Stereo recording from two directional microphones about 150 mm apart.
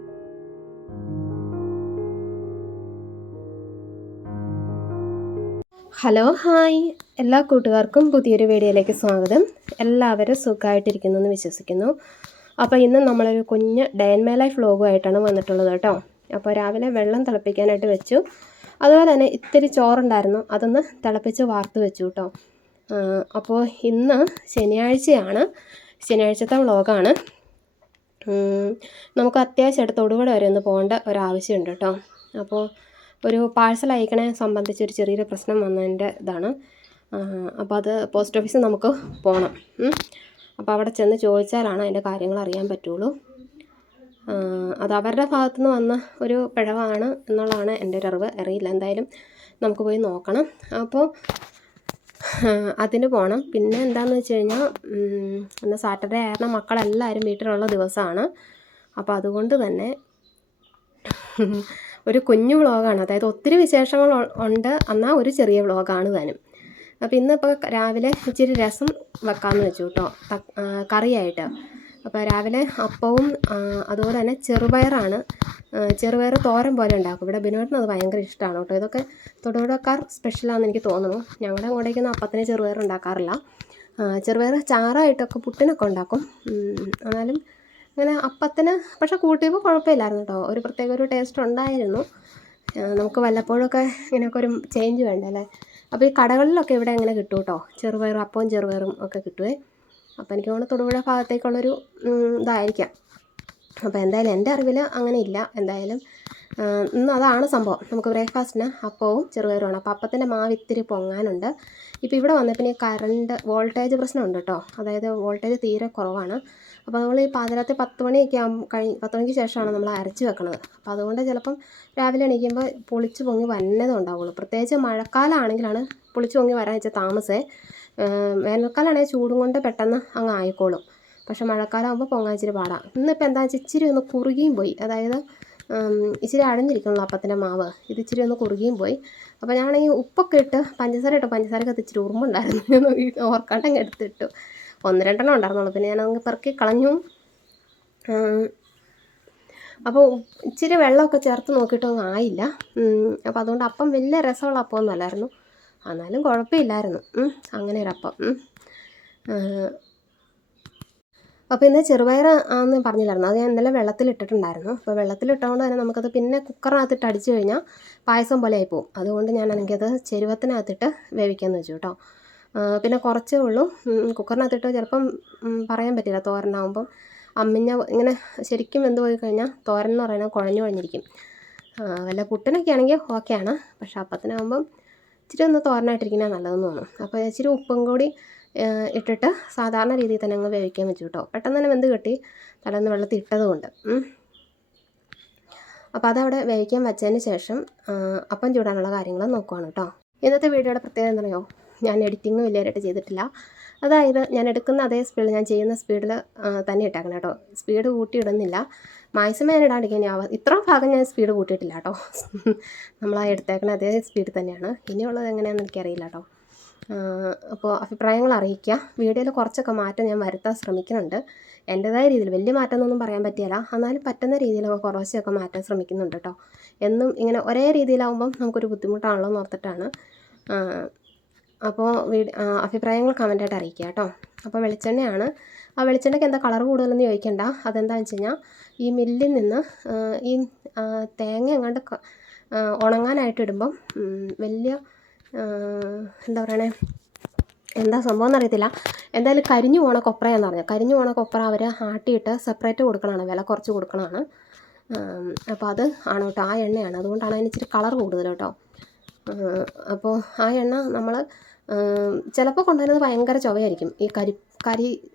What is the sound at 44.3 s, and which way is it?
Speech, 5° left (ahead or behind).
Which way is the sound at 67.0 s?
15° left (ahead or behind).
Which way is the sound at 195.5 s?
20° left (ahead or behind).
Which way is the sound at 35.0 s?
5° left (ahead or behind).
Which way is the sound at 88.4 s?
20° left (ahead or behind).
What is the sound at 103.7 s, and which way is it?
Speech, 20° left (ahead or behind).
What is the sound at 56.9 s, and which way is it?
Speech, centre (ahead or behind).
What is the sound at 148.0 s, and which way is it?
Speech, 20° left (ahead or behind).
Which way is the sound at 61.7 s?
15° left (ahead or behind).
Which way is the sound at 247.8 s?
15° left (ahead or behind).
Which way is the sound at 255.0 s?
15° left (ahead or behind).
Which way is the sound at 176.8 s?
20° left (ahead or behind).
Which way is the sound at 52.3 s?
5° left (ahead or behind).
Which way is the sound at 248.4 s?
25° left (ahead or behind).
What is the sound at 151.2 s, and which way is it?
Speech, 40° left (ahead or behind).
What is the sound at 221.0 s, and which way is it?
Speech, 25° left (ahead or behind).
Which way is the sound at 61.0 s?
10° left (ahead or behind).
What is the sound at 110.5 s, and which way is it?
Speech, 25° left (ahead or behind).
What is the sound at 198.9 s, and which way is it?
A woman's voice, 25° left (ahead or behind).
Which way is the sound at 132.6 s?
25° left (ahead or behind).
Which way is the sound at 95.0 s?
35° left (ahead or behind).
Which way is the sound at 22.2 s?
15° left (ahead or behind).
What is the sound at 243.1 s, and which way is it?
A woman's voice, 20° left (ahead or behind).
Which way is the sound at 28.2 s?
Centre (ahead or behind).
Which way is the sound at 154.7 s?
20° left (ahead or behind).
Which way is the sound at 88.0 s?
20° left (ahead or behind).